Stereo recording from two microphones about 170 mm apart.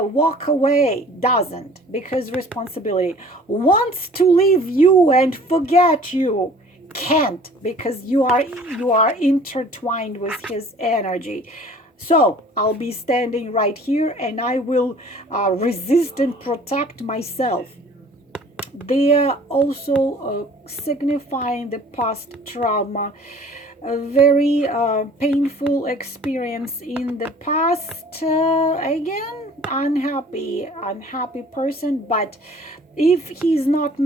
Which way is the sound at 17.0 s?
35° left (ahead or behind).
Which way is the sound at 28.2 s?
40° left (ahead or behind).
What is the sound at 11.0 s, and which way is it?
A woman's voice, 45° left (ahead or behind).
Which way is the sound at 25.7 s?
55° left (ahead or behind).